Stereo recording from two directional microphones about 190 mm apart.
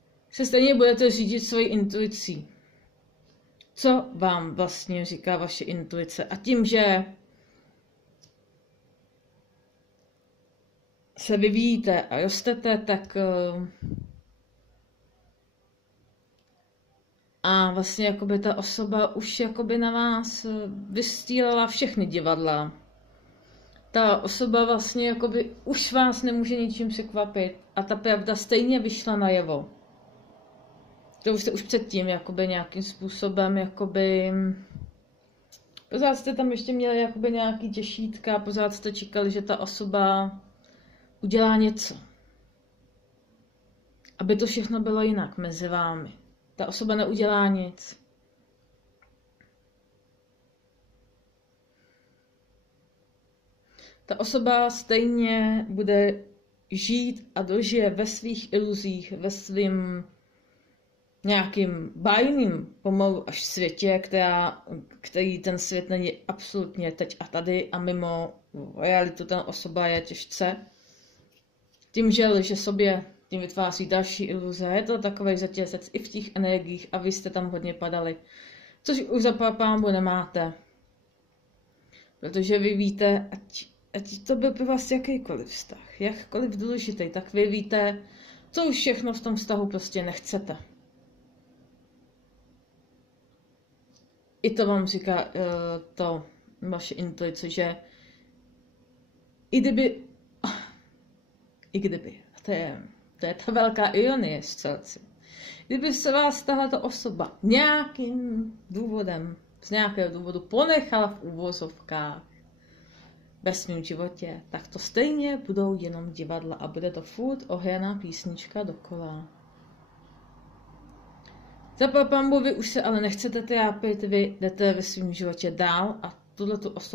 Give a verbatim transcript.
se stejně budete řídit svojí intuicí. Co vám vlastně říká vaše intuice? A tím, že se vyvíjíte a rostete, tak a vlastně jakoby ta osoba už jakoby na vás vystřílela všechny divadla. Ta osoba vlastně jakoby už vás nemůže ničím překvapit a ta pravda stejně vyšla najevo. To už jste už předtím jakoby nějakým způsobem jakoby... Pořád jste tam ještě měli jakoby nějaký těšítka, pořád jste čekali, že ta osoba udělá něco. Aby to všechno bylo jinak mezi vámi. Ta osoba neudělá nic. Ta osoba stejně bude žít a dožije ve svých iluzích, ve svým nějakým bájným pomalu až světě, která, který ten svět není absolutně teď a tady a mimo realitu ten osoba je těžce. Tím, že lže sobě, tím vytváří další iluze. Je to takový zatězec i v těch energiích a vy jste tam hodně padali. Což už za pámbu nemáte. Protože vy víte, ať, ať to byl pro vás jakýkoliv vztah, jakkoliv důležitý, tak vy víte, co už všechno v tom vztahu prostě nechcete. I to vám říká uh, to vaše intuice, že i kdyby, i kdyby, to je, to je ta velká ironie střelci, kdyby se vás tato osoba nějakým důvodem, z nějakého důvodu ponechala v uvozovkách ve svém životě, tak to stejně budou jenom divadla a bude to furt ohraná písnička dokola. Za pambu vy už se ale nechcete trápit, vy jdete ve svém životě dál a tuhle tu osobu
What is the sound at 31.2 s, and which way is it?
Speech, 35° left (ahead or behind).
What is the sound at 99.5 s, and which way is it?
A woman's voice, 30° left (ahead or behind).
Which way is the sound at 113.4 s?
30° left (ahead or behind).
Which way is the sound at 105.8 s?
25° left (ahead or behind).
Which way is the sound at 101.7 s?
30° left (ahead or behind).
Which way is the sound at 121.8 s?
30° left (ahead or behind).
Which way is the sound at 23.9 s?
30° left (ahead or behind).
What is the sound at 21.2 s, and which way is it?
Speech, 30° left (ahead or behind).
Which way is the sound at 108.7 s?
35° left (ahead or behind).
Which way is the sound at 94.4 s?
30° left (ahead or behind).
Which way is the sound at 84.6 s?
35° left (ahead or behind).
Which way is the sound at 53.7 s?
30° left (ahead or behind).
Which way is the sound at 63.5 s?
35° left (ahead or behind).